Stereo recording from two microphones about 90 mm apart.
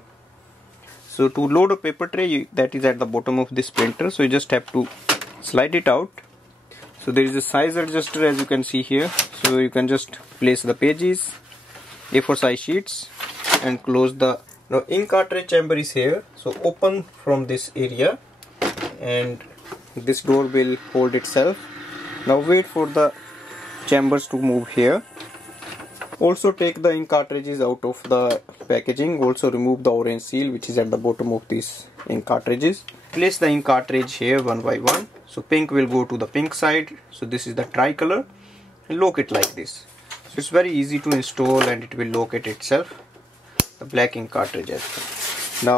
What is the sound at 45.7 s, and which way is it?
Speech, 25° left (ahead or behind).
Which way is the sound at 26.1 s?
30° left (ahead or behind).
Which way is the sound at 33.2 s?
Centre (ahead or behind).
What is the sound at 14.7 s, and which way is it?
Speech, 25° left (ahead or behind).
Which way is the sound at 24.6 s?
5° right (ahead or behind).